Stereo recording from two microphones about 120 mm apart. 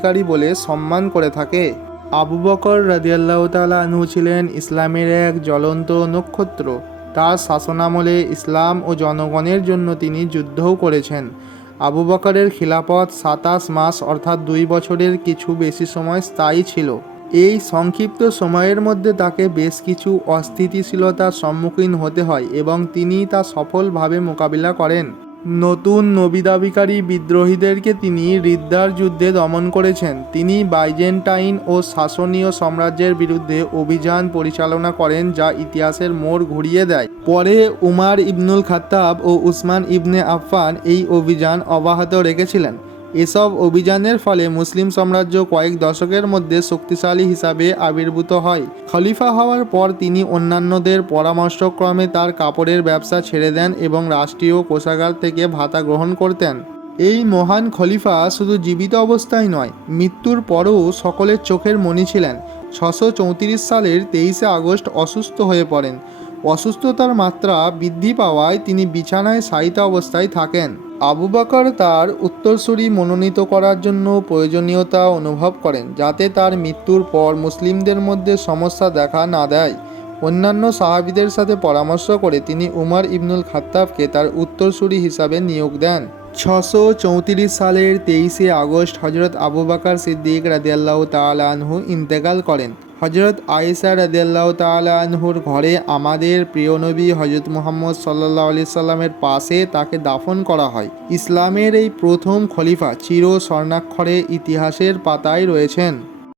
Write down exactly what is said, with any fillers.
প্রতিষ্ঠাকারী বলে সম্মান করে থাকে। আবু বকর রাদিয়াল্লাহু তাআলা আনহু ছিলেন ইসলামের এক জ্বলন্ত নক্ষত্র। তার শাসনামলে ইসলাম ও জনগণের জন্য তিনি যুদ্ধও করেছেন। আবু বকরের খিলাফত সাতাশ মাস অর্থাৎ দুই বছরের কিছু বেশি সময় স্থায়ী ছিল। এই সংক্ষিপ্ত সময়ের মধ্যে তাকে বেশ কিছু অস্থিতিশীলতার সম্মুখীন হতে হয় এবং তিনি তা সফলভাবে মোকাবিলা করেন। নতুন নবী দাবিকারী বিদ্রোহীদেরকে তিনি রিদ্দার যুদ্ধে দমন করেছেন। তিনি বাইজেন্টাইন ও শাসনীয় সাম্রাজ্যের বিরুদ্ধে অভিযান পরিচালনা করেন, যা ইতিহাসের মোড় ঘুরিয়ে দেয়। পরে উমার ইবনুল খাত্তাব ও উসমান ইবনে আফফান এই অভিযান অব্যাহত রেখেছিলেন। এসব অভিযানের ফলে মুসলিম সাম্রাজ্য কয়েক দশকের মধ্যে শক্তিশালী হিসাবে আবির্ভূত হয়। খলিফা হওয়ার পর তিনি অন্যান্যদের পরামর্শক্রমে তার কাপড়ের ব্যবসা ছেড়ে দেন এবং রাষ্ট্রীয় কোষাগার থেকে ভাতা গ্রহণ করতেন। এই মহান খলিফা শুধু জীবিত অবস্থায় নয়, মৃত্যুর পরও সকলের চোখের মণি ছিলেন। ছশো চৌত্রিশ সালের তেইশে আগস্ট অসুস্থ হয়ে পড়েন। অসুস্থতার মাত্রা বৃদ্ধি পাওয়ায় তিনি বিছানায় শায়িত অবস্থায় থাকেন। আবু বকর তার উত্তরসূরি মনোনীত করার জন্য প্রয়োজনীয়তা অনুভব করেন, যাতে তার মৃত্যুর পর মুসলিমদের মধ্যে সমস্যা দেখা না দেয়। অন্যান্য সাহাবীদের সাথে পরামর্শ করে তিনি উমর ইবনুল খাত্তাবকে তার উত্তরসূরি হিসাবে নিয়োগ দেন। ছশো চৌত্রিশ সালের তেইশে আগস্ট হজরত আবু বকর সিদ্দিক রাদিয়াল্লাহু তাআলা আনহু ইন্তেকাল করেন। হজরত আয়েশা রাদিয়াল্লাহু তাআলা আনহুর ঘরে আমাদের প্রিয় নবী হজরত মুহাম্মদ সাল্লাল্লাহু আলাইহি সাল্লামের পাশে তাকে দাফন করা হয়। ইসলামের এই প্রথম খলিফা চির স্বর্ণাক্ষরে ইতিহাসের পাতায় রয়েছেন।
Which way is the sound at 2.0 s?
65° right (ahead or behind).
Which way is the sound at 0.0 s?
40° right (ahead or behind).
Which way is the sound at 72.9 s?
30° right (ahead or behind).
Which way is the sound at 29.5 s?
30° right (ahead or behind).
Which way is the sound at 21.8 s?
45° right (ahead or behind).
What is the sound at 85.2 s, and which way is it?
Speech, 55° right (ahead or behind).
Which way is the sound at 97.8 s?
65° right (ahead or behind).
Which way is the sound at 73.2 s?
50° right (ahead or behind).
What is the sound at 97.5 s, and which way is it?
A man's voice, 45° right (ahead or behind).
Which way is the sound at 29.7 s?
45° right (ahead or behind).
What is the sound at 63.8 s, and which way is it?
Speech, 55° right (ahead or behind).